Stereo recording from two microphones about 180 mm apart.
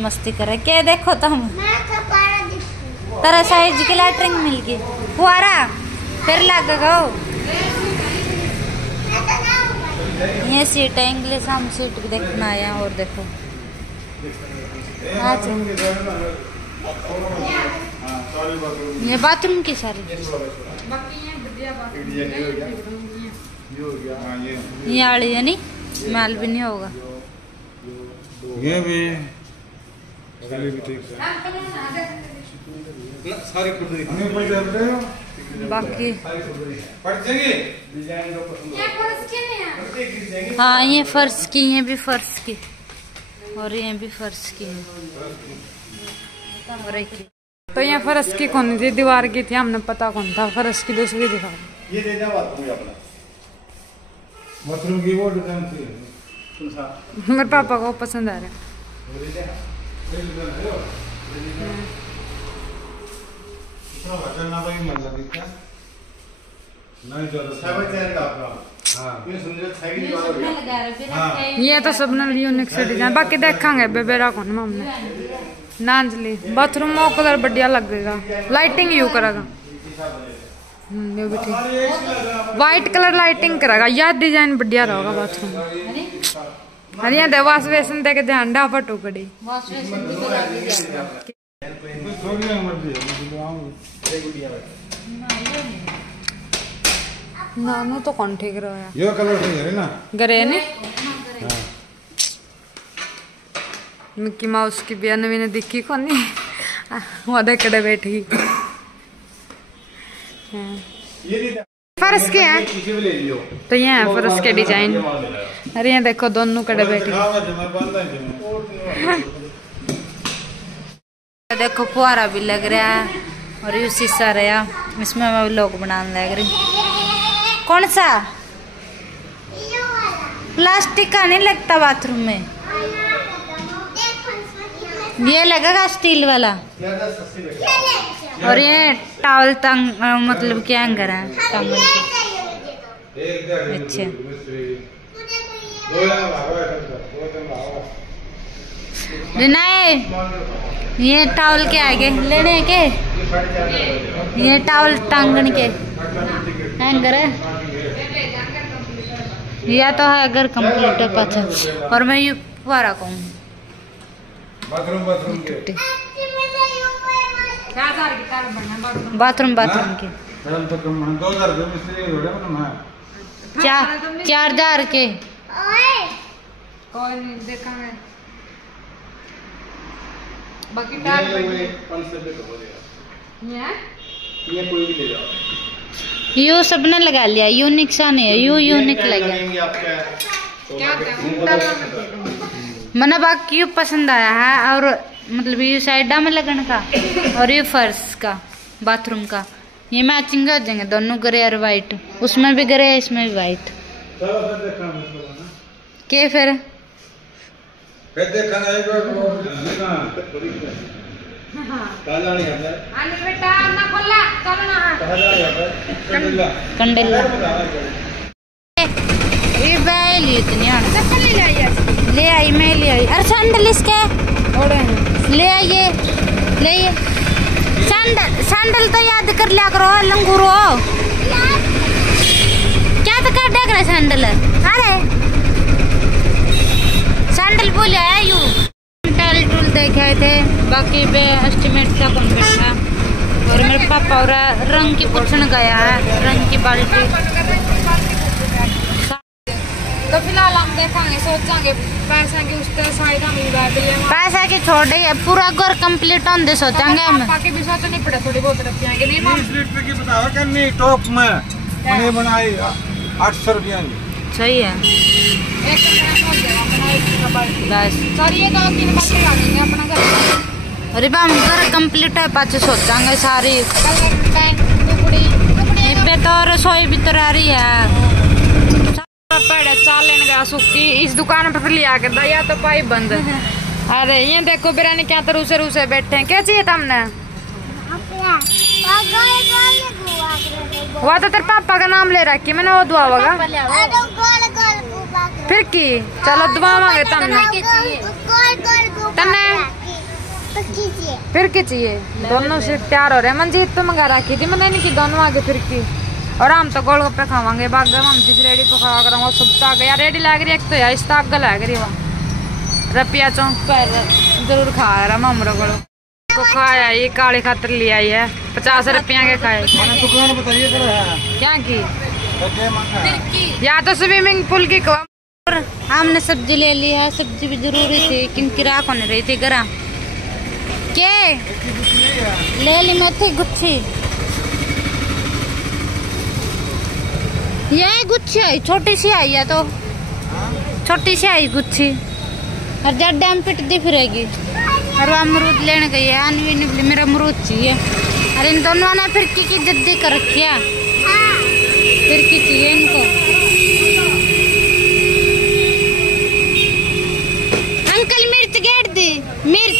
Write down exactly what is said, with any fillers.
मस्ती कर रहे क्या देखो तुम तेरा साइज की लैटरिंग मिल गई फुआरा फिर लग गो ये सीट है इंग्लिश हम सीट भी देखना आया और देखो ये बाथरूम की सारी ये आड़ी है नहीं माल भी नहीं होगा ये भी बाकी हाँ ये फर्श की ये भी फर्श की और ये भी फर्श की है तो ये फर्श की कौन थी दीवार की थी हमने पता कौन था फर्श की दूसरी दिखा ये दे अपना बाथरूम की वो डिजाइन थी मेरे पापा को पसंद आ रहा है ये तो सब यूनिक से डिजाइन बाकी देखेंगे बेबेरा कौन हमने नांजली बाथरूम में कलर बढ़िया लगेगा लाइटिंग यू करेगा ये भी ठीक व्हाइट कलर लाइटिंग करेगा यह डिजाइन बढ़िया रहेगा बाथरूम अरे यहाँ दे वाश बेसन दे के ध्यान डाफा टुकड़ी नानू तो कौन ठीक रहा है ये कलर ठीक है ना ग्रे ने मिक्की माउस की बिया नवी ने दिखी कौन नहीं वो देख कड़े बैठी फर्श के हैं तो ये है फर्श के डिजाइन अरे ये देखो दोनों कड़े बैठे देखो फुहारा भी लग रहा है और ये शीशा रहा इसमें मैं लोग बनाने लग रही कौन सा प्लास्टिक का नहीं लगता बाथरूम में ये लगेगा स्टील वाला और ये टॉवल तंग मतलब क्या हैंगर है अच्छा ये टॉवल के आगे लेने के ये टॉवल टांगन के हैंगर है या तो है अगर कंप्लीट है पता और मैं ये फुहारा कहूँ बाथरूम बाथरूम के चार चार हजार के कोई नहीं देखेंगे बाकी ये कोई भी ले जाओ। यू सबने लगा लिया, यूनिक नहीं है, यू यूनिक लगा। मना बाकी यू पसंद आया है, और मतलब यू साइडा में लगन का और ये फर्श का बाथरूम का, ये मैचिंग हो जाएंगे दोनों, ग्रे और वाइट। उसमें भी ग्रे है, इसमें भी वाइट। के फिर कंडेला ये बैल इतनी ले आई, मैं ले आई। अरे सैंडल इसके ले आइए, ले आइए सैंडल। सैंडल तो याद कर लिया करो, लंगूरो क्या तो कर देख रहे सैंडल। अरे सैंडल बोले है यू टाइल टूल देखे थे, बाकी बे एस्टिमेट सा कंप्लीट था। और मेरे पापा और रंग की पूछने गया है, रंग की बाल्टी। तो फिलहाल हम देखेंगे, सोचांगे पैसा की उस तरह साइडा में पैसा की छोड़ पूरा घर कंप्लीट होने सोचांगे हम। बाकी भी सोचनी पड़े थोड़ी बहुत रुपया के नहीं मां लीटर की बताओ करनी टॉप में बने बनाई आठ सौ रुपया की। सही है, एक कमरा हो गया बनाई बाल्टी बस। सॉरी ये दो तीन बाल्टी लगेंगे अपना घर। अरे बा हम घर कंप्लीट है, पाछे सोचांगे सारी टुकड़ी टुकड़ी पे तो रसोई भी तो रही है। पेड़ चाल लेने गया सुखी, इस दुकान पर लिया कर या तो पाइप बंद। अरे ये देखो बिरानी क्या तो रूसे रूसे बैठे हैं। क्या चाहिए तुमने? वो तो तेरे पापा का नाम ले रखी मैंने, वो दुआ होगा फिर की। चलो दुआ मांगे तुमने तुमने फिर की चाहिए। दोनों से तैयार हो रहे हैं। मंजीत तो मंगा रखी थी मैंने नहीं की, दोनों आगे फिर की। और हम तो गोलगप्पे खावांगे बाग हम जिस रेडी पे खावा कर वो सब ताक यार रेडी लग रही है। तो यार इस ताक लग रही वहाँ रपिया चौक पर जरूर खा रहा ममरो को खाया। ये काली खातर ले आई है, पचास रुपया के खाए। क्या की या तो स्विमिंग पूल की। हमने सब्जी ले ली है, सब्जी भी जरूरी थी क्योंकि राख होने रही थी गरा के ले ली मेथी गुच्छी। ये गुच्छी आई छोटी सी आई है, तो छोटी सी आई गुच्छी और जब डैम पिटती फिरेगी। और वो अमरूद लेने गई है, अनवी निकली मेरा अमरूद चाहिए। अरे इन दोनों ने फिरकी की जिद्दी कर रखी है, फिरकी चाहिए इनको। अंकल मिर्च गेट दी मिर्च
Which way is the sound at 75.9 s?
5° left (ahead or behind).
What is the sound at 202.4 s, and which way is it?
A woman's voice, centre (ahead or behind).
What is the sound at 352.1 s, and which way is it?
Speech, 60° left (ahead or behind).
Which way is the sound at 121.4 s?
5° left (ahead or behind).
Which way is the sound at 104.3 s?
5° left (ahead or behind).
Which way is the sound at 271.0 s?
15° left (ahead or behind).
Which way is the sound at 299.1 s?
Centre (ahead or behind).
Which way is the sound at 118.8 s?
10° left (ahead or behind).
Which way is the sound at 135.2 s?
20° left (ahead or behind).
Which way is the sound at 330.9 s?
20° left (ahead or behind).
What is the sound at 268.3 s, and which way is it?
Speech, 30° left (ahead or behind).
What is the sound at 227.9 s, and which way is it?
A woman's voice, 25° left (ahead or behind).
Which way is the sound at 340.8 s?
5° left (ahead or behind).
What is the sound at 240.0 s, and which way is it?
Speech, 15° left (ahead or behind).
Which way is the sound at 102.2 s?
25° left (ahead or behind).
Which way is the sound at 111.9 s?
10° left (ahead or behind).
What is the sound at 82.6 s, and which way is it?
A man's voice, 20° left (ahead or behind).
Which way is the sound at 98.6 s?
10° left (ahead or behind).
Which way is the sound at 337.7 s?
60° left (ahead or behind).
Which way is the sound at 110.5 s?
10° left (ahead or behind).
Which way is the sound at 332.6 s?
25° left (ahead or behind).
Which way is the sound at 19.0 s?
20° left (ahead or behind).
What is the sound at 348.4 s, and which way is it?
Speech, 20° left (ahead or behind).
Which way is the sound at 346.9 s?
65° left (ahead or behind).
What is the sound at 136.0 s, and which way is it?
A woman's voice, 35° left (ahead or behind).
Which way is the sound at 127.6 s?
Centre (ahead or behind).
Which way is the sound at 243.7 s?
35° left (ahead or behind).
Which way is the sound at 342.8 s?
40° left (ahead or behind).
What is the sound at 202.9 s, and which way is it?
A woman's voice, 25° left (ahead or behind).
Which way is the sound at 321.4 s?
20° right (ahead or behind).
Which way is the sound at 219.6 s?
15° left (ahead or behind).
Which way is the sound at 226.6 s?
45° left (ahead or behind).